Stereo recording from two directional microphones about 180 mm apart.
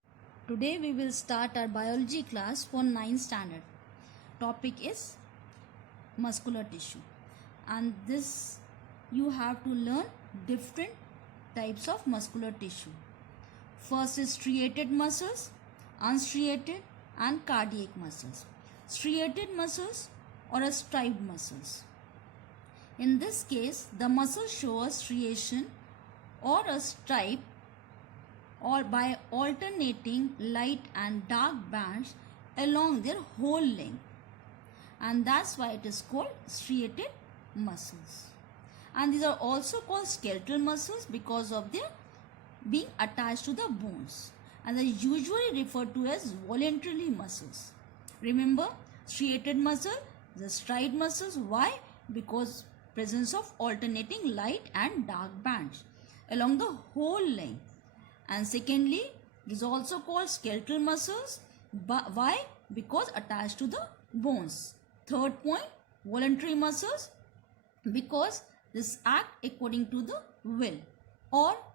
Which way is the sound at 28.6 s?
50° left (ahead or behind).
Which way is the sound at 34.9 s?
50° left (ahead or behind).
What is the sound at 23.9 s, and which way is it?
A woman's voice, 50° left (ahead or behind).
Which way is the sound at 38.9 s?
50° left (ahead or behind).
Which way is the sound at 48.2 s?
50° left (ahead or behind).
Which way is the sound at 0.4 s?
45° left (ahead or behind).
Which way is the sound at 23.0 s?
50° left (ahead or behind).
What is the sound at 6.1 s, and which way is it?
A woman's voice, 50° left (ahead or behind).